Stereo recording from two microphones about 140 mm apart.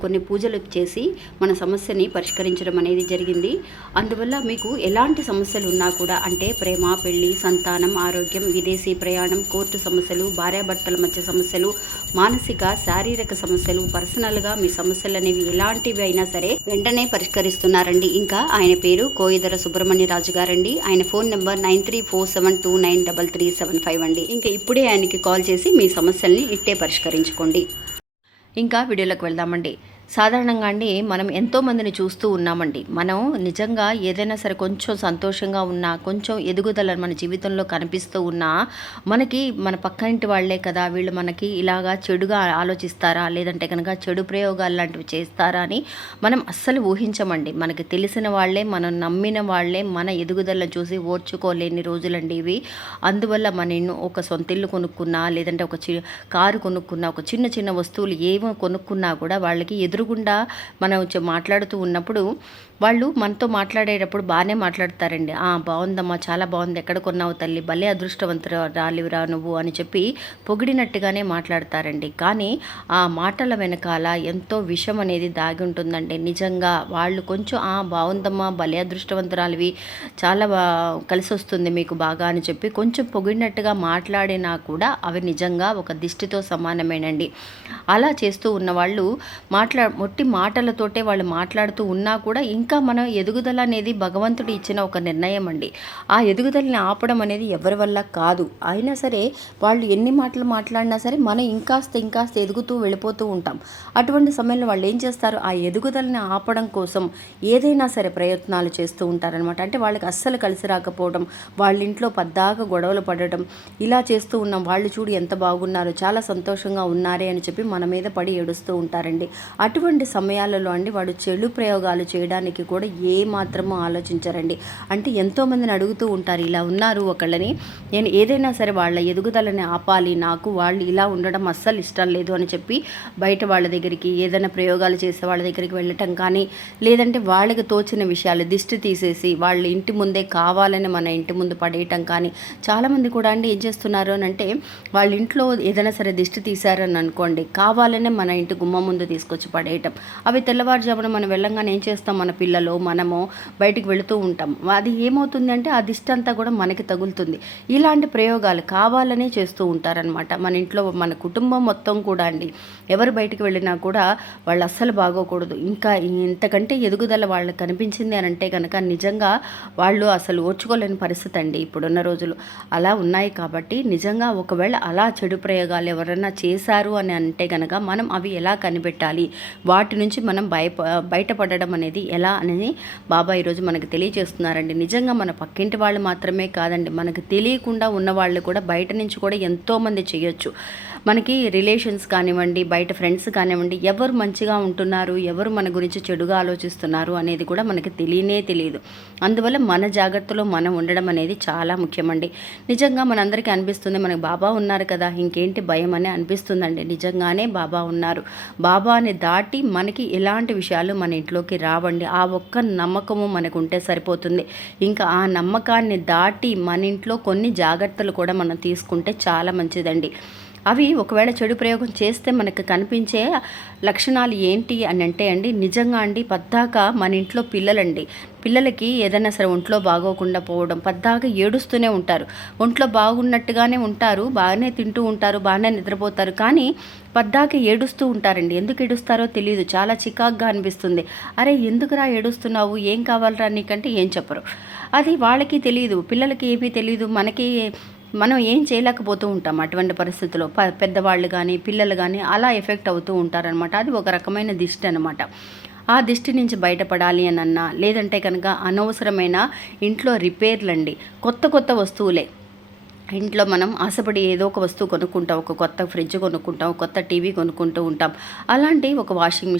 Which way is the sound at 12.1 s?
15° right (ahead or behind).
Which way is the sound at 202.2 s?
10° right (ahead or behind).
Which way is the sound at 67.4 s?
10° right (ahead or behind).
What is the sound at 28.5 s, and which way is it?
A woman's voice, centre (ahead or behind).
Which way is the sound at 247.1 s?
15° right (ahead or behind).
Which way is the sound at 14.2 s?
15° right (ahead or behind).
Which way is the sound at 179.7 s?
10° right (ahead or behind).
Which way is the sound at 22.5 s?
Centre (ahead or behind).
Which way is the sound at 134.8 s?
15° right (ahead or behind).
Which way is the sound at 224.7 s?
10° right (ahead or behind).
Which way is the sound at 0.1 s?
5° right (ahead or behind).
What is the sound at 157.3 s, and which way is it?
A woman's voice, 20° right (ahead or behind).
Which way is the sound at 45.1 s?
10° right (ahead or behind).